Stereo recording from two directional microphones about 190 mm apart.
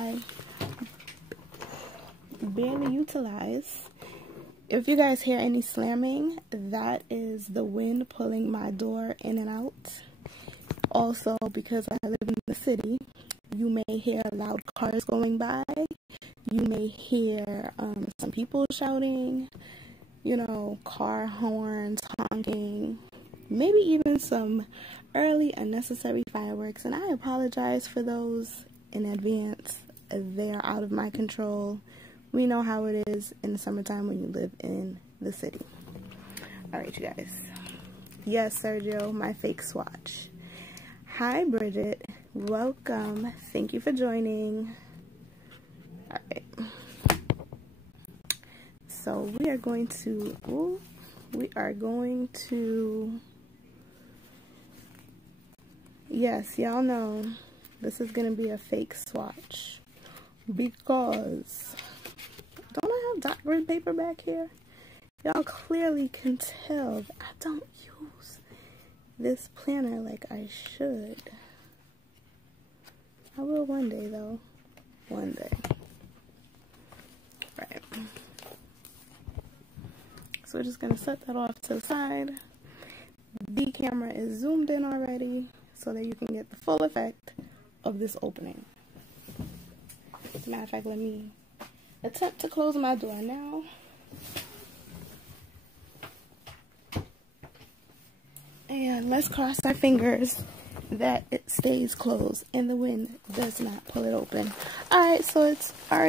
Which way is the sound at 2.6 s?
35° right (ahead or behind).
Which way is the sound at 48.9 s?
15° right (ahead or behind).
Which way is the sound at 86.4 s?
20° right (ahead or behind).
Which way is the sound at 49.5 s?
15° right (ahead or behind).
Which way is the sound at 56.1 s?
15° right (ahead or behind).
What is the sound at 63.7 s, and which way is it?
Speech, 20° right (ahead or behind).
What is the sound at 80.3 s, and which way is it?
Speech, 15° right (ahead or behind).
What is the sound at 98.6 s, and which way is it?
Speech, 55° right (ahead or behind).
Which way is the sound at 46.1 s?
15° right (ahead or behind).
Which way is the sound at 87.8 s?
35° right (ahead or behind).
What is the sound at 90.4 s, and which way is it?
Speech, 35° right (ahead or behind).